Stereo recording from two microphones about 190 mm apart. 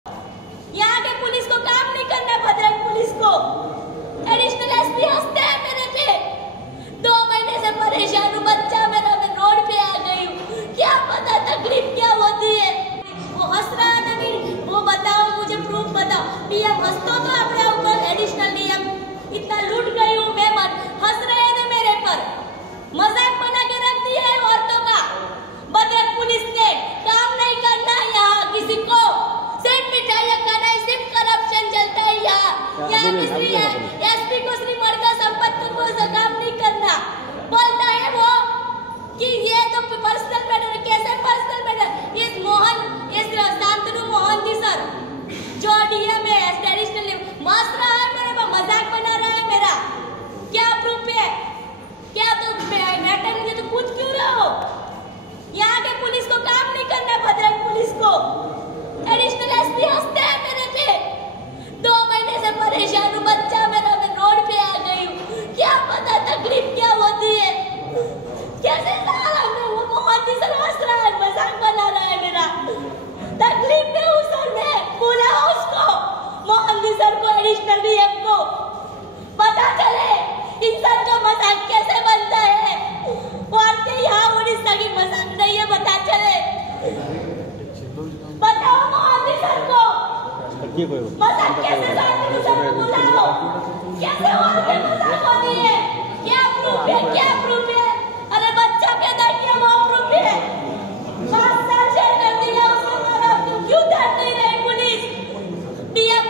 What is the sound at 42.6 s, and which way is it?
Opera, 25° left (ahead or behind).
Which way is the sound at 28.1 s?
20° left (ahead or behind).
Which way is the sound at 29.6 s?
20° left (ahead or behind).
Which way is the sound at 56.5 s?
20° left (ahead or behind).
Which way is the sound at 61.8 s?
20° left (ahead or behind).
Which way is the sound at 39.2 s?
25° left (ahead or behind).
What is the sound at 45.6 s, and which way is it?
Female singing, 25° left (ahead or behind).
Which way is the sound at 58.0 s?
25° left (ahead or behind).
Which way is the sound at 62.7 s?
20° left (ahead or behind).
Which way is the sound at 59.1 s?
20° left (ahead or behind).